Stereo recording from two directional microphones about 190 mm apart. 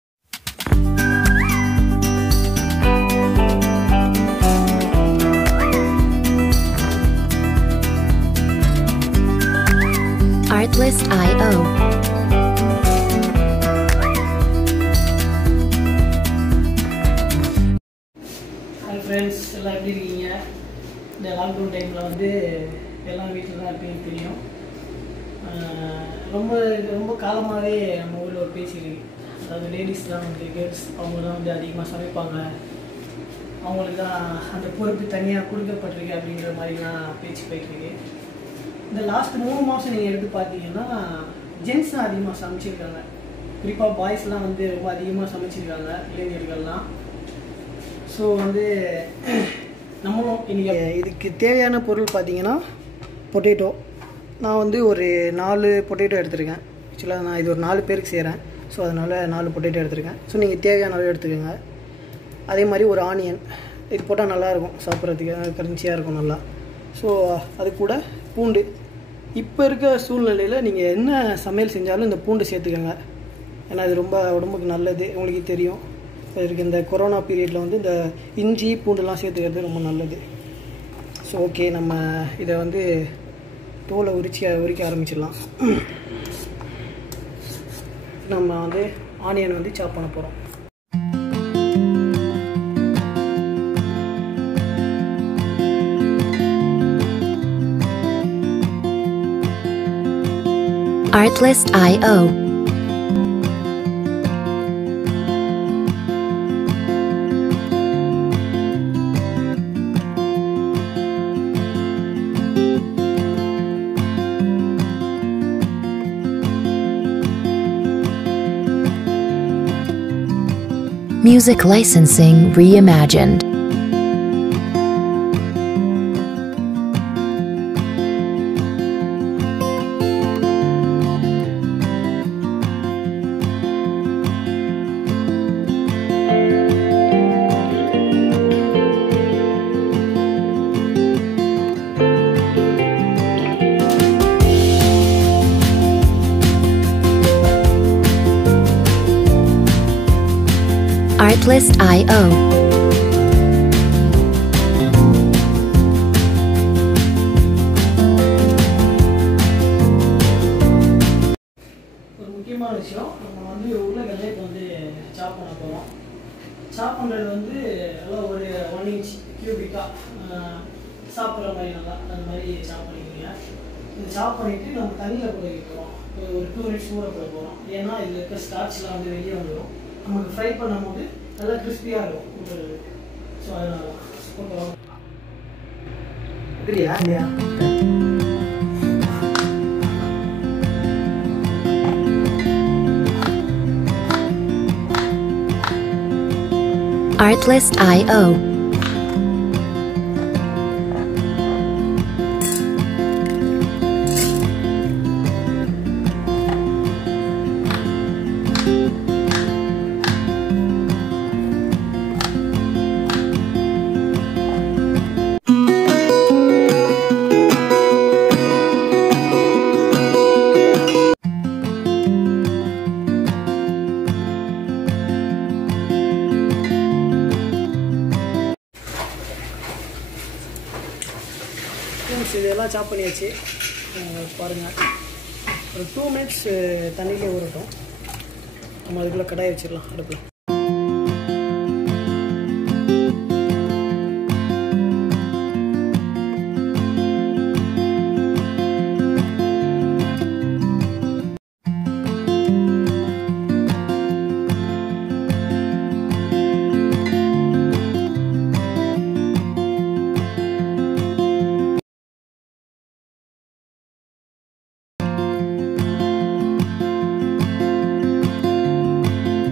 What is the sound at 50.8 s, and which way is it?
Speech, 40° right (ahead or behind).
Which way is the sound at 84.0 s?
45° right (ahead or behind).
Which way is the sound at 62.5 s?
25° right (ahead or behind).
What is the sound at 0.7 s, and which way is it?
Music, centre (ahead or behind).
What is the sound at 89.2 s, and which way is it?
A man's voice, 50° right (ahead or behind).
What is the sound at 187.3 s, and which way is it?
Music, centre (ahead or behind).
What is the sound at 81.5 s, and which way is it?
Speech, 35° right (ahead or behind).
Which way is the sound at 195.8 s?
Centre (ahead or behind).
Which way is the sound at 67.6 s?
30° right (ahead or behind).